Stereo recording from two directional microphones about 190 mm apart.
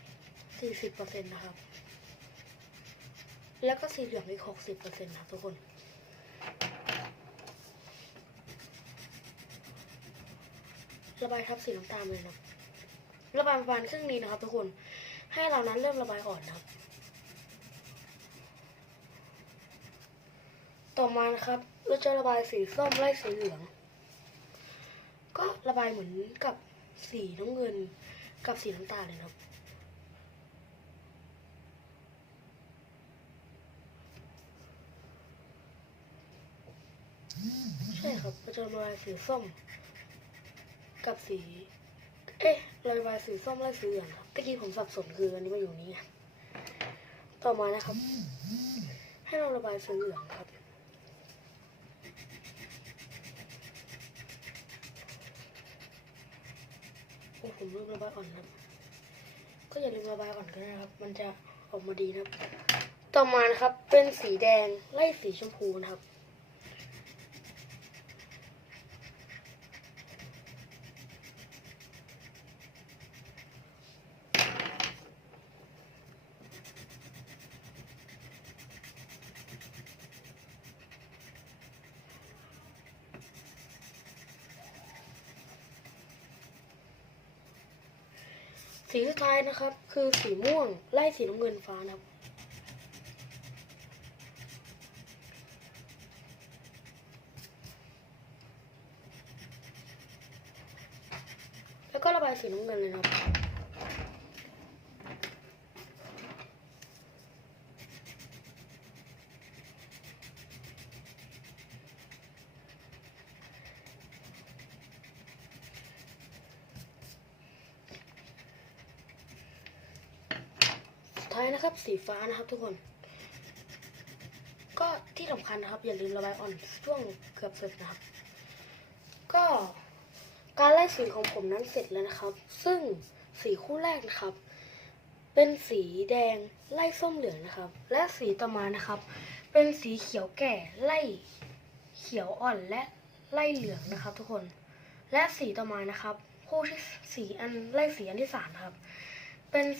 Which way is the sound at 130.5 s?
20° left (ahead or behind).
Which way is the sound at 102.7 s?
20° left (ahead or behind).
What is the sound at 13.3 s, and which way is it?
Speech, 35° left (ahead or behind).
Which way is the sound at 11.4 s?
35° left (ahead or behind).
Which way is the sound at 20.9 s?
45° left (ahead or behind).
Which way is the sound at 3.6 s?
35° left (ahead or behind).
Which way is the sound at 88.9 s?
35° left (ahead or behind).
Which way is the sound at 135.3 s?
25° left (ahead or behind).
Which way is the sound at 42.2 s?
35° left (ahead or behind).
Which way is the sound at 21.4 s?
35° left (ahead or behind).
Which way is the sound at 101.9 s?
35° left (ahead or behind).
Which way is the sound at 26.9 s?
35° left (ahead or behind).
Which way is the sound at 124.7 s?
35° left (ahead or behind).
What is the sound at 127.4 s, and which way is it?
Speech, 40° left (ahead or behind).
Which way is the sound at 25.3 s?
35° left (ahead or behind).